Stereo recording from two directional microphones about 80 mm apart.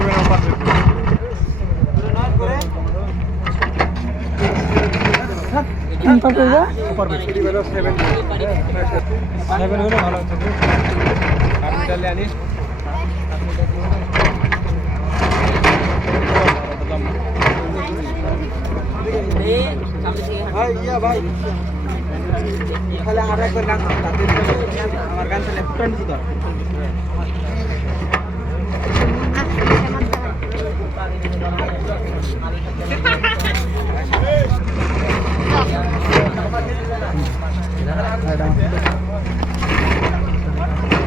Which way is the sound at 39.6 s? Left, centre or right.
Centre.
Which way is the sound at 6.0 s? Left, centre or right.
Centre.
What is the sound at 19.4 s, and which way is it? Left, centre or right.
Speech, right.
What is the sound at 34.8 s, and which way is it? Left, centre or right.
Vehicle, centre.